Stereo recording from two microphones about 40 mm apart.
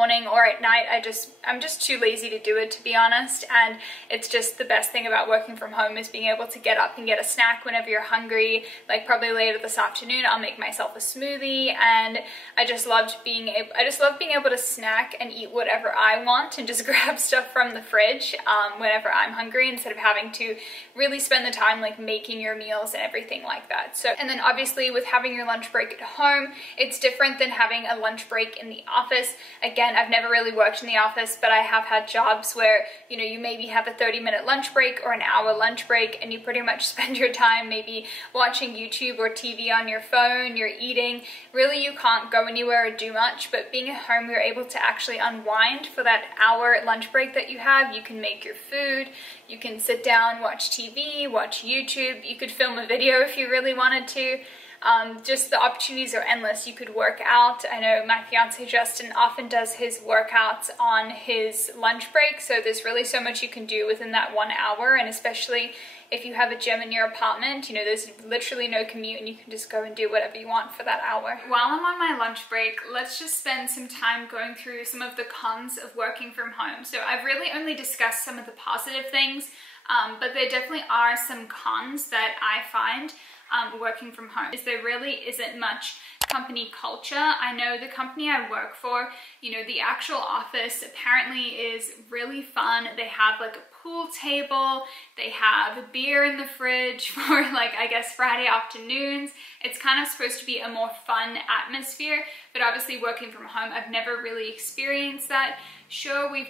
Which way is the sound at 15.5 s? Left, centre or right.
Left.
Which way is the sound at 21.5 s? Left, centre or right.
Centre.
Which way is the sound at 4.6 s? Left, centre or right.
Centre.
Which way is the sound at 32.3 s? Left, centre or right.
Centre.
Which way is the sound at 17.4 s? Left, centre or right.
Left.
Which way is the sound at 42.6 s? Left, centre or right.
Centre.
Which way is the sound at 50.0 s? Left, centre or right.
Centre.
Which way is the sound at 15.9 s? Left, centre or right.
Centre.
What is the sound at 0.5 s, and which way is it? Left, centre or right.
A woman's voice, centre.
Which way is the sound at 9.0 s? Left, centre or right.
Left.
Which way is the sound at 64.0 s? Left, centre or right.
Centre.